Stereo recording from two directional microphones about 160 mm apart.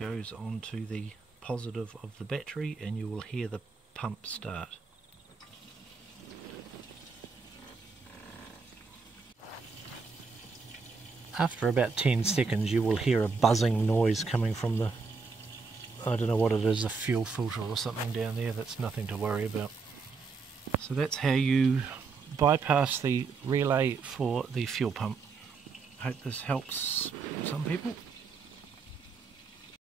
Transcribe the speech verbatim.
goes onto the positive of the battery and you will hear the pump start. After about ten seconds you will hear a buzzing noise coming from the, I don't know what it is, a fuel filter or something down there. That's nothing to worry about. So that's how you bypass the relay for the fuel pump. Hope this helps some people.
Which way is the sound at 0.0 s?
5° left (ahead or behind).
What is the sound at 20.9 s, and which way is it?
Speech, centre (ahead or behind).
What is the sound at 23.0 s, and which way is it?
Speech, 20° right (ahead or behind).